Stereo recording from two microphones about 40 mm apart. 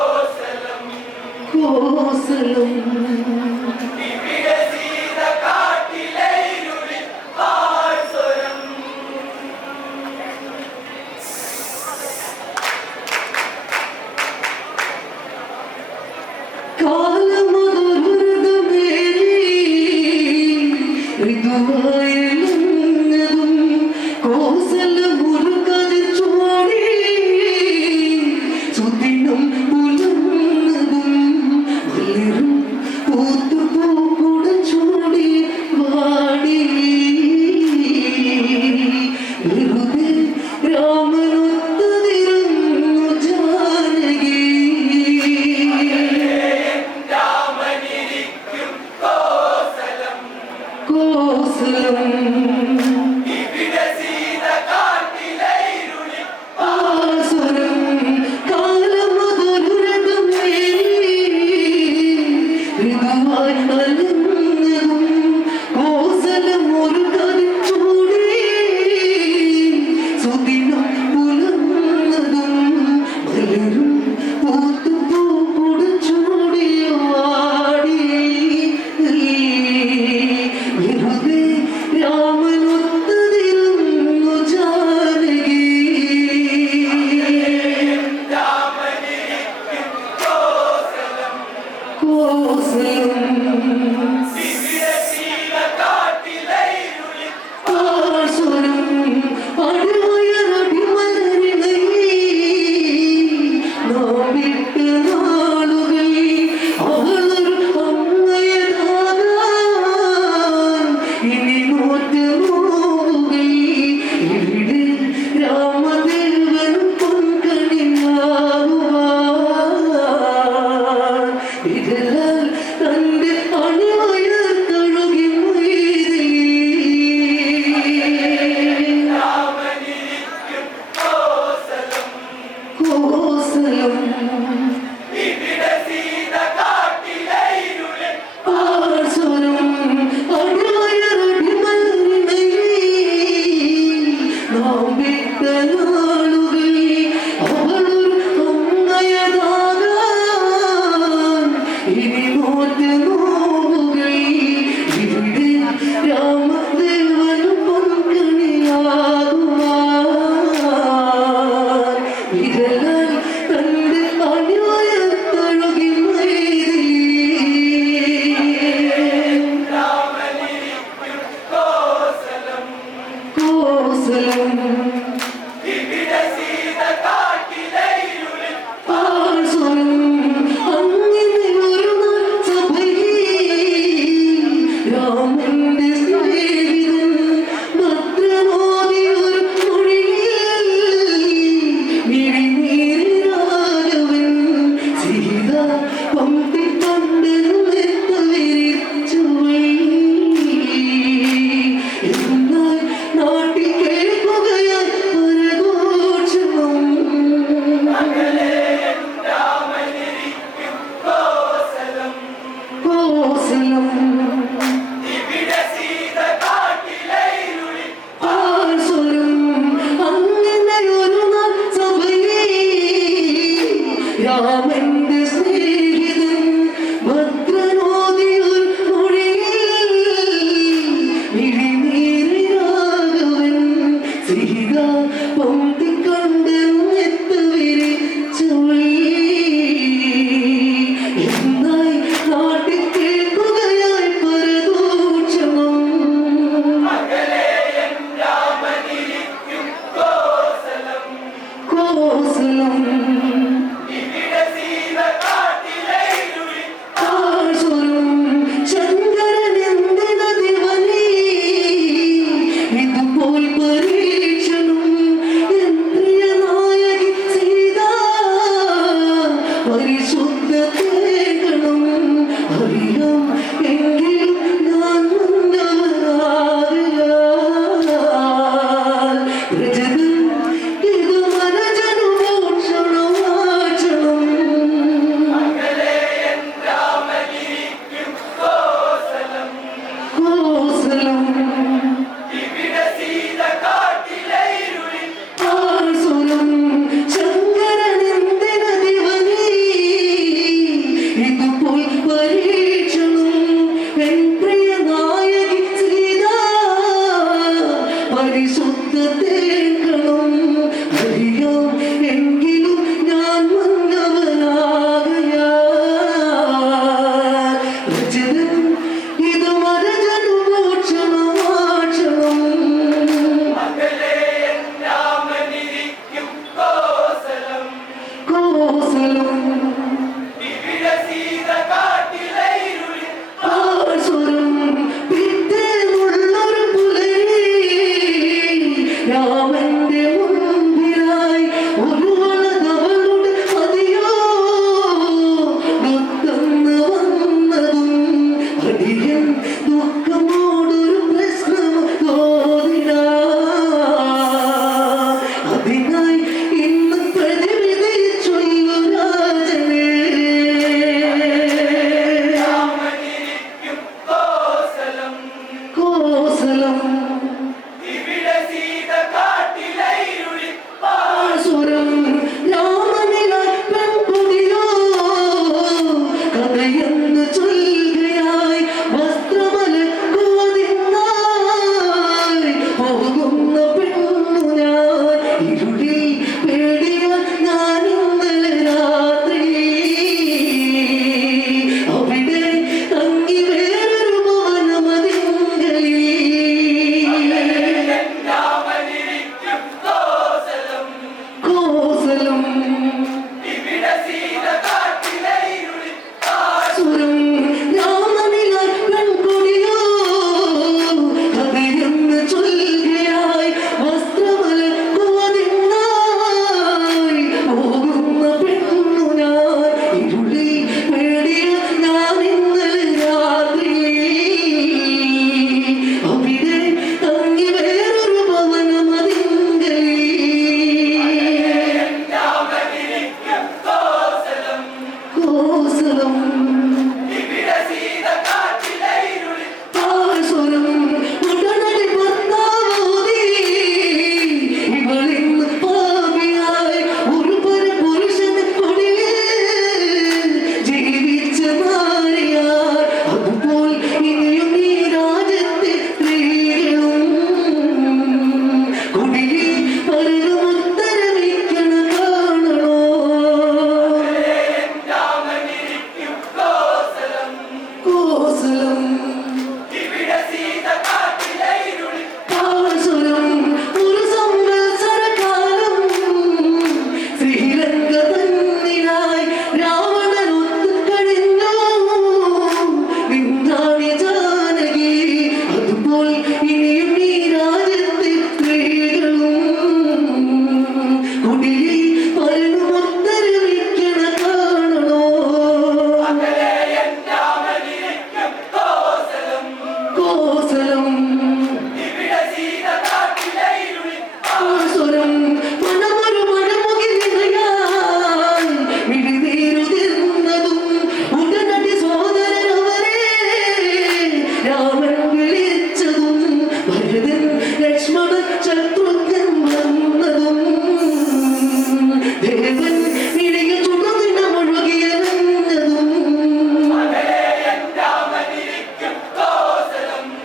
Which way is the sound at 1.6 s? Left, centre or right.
Centre.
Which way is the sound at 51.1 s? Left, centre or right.
Centre.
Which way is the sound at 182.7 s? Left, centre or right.
Centre.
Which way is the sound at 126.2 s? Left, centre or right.
Centre.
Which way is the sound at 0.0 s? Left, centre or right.
Centre.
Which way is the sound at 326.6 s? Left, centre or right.
Centre.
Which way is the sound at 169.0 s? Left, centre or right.
Centre.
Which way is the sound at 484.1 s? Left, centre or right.
Centre.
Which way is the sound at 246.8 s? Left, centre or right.
Centre.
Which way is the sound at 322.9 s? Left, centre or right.
Centre.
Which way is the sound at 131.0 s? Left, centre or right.
Centre.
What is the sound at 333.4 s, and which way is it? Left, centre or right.
Battle cry, centre.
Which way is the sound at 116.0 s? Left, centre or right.
Centre.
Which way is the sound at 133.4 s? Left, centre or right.
Centre.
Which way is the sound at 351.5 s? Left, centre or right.
Left.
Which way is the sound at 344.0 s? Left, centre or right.
Centre.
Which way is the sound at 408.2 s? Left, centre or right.
Centre.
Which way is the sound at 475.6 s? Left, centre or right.
Centre.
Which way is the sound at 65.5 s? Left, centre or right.
Centre.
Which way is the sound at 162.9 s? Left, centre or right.
Centre.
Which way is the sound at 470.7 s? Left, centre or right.
Centre.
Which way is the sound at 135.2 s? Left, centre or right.
Centre.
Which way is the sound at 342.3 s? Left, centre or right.
Left.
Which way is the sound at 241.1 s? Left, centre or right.
Centre.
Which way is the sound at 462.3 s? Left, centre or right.
Centre.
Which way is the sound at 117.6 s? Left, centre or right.
Left.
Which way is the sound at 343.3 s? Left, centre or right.
Centre.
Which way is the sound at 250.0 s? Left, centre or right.
Centre.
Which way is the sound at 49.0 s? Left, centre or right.
Centre.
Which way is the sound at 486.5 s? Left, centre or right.
Centre.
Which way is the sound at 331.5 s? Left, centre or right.
Centre.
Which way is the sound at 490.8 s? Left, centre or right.
Centre.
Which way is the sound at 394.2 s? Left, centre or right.
Centre.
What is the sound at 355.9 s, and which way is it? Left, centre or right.
Music, centre.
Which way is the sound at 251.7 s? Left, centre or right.
Centre.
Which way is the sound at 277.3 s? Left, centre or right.
Left.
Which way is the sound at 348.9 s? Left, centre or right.
Centre.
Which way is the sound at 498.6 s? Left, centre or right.
Centre.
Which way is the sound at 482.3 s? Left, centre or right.
Centre.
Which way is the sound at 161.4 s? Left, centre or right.
Centre.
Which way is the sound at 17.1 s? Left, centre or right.
Centre.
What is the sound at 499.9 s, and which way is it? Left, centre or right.
Music, centre.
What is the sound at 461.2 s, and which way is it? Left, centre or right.
Singing, centre.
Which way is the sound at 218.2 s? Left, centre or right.
Centre.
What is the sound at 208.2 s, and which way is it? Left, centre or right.
Chant, centre.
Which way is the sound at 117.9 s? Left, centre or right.
Centre.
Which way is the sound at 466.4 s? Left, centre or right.
Centre.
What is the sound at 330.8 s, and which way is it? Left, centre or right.
Choir, centre.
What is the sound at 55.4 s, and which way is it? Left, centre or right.
Crowd, centre.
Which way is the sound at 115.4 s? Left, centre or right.
Centre.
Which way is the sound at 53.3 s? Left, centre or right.
Centre.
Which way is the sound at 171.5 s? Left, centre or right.
Centre.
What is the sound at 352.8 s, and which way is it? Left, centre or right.
Music, centre.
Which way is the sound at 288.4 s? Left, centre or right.
Centre.